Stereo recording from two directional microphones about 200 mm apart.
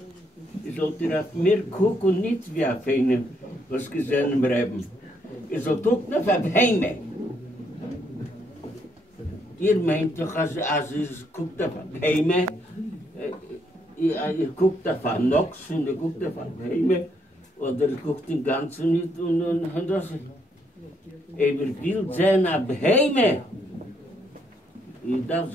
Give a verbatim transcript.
Je zult inderdaad meer koken niet via fijne, als gezellen hebben. Je zult ook nog wat bij mij. Hier meint toch als je kookt dat van bij mij. Je kookt dat van niks en je kookt dat van bij mij. Of je kookt het ganze niet en dat is het. Er wil zijn naar bij mij.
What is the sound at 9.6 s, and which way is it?
A man's voice, 10° left (ahead or behind).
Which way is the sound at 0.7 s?
10° left (ahead or behind).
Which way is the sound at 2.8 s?
45° left (ahead or behind).